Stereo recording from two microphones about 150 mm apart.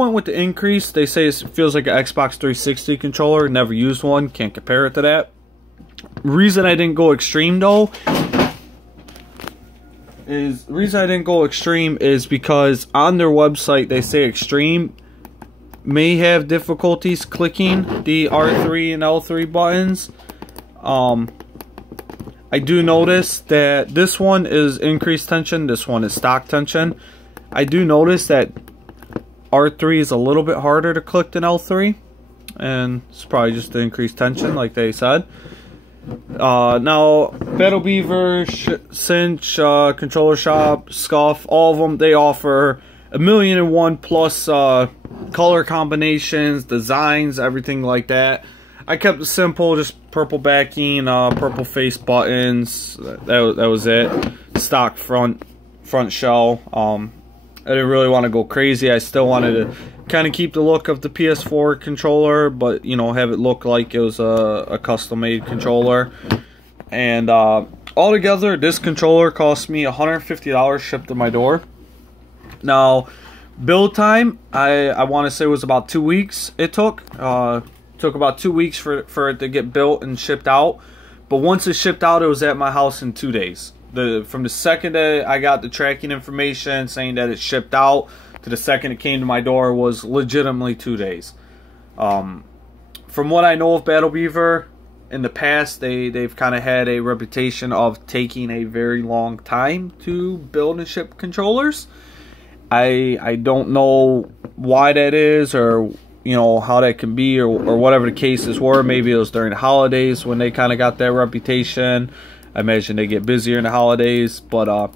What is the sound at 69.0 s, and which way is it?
Speech, centre (ahead or behind).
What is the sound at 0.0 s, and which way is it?
Speech, 10° right (ahead or behind).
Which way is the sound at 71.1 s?
25° right (ahead or behind).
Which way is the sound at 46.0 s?
5° right (ahead or behind).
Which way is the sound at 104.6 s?
5° right (ahead or behind).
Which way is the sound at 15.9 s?
Centre (ahead or behind).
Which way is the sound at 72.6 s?
Centre (ahead or behind).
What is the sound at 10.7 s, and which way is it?
Speech, 30° left (ahead or behind).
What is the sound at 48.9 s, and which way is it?
Speech, 15° right (ahead or behind).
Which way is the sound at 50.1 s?
25° right (ahead or behind).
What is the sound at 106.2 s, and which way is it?
Speech, 20° right (ahead or behind).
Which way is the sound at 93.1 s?
5° right (ahead or behind).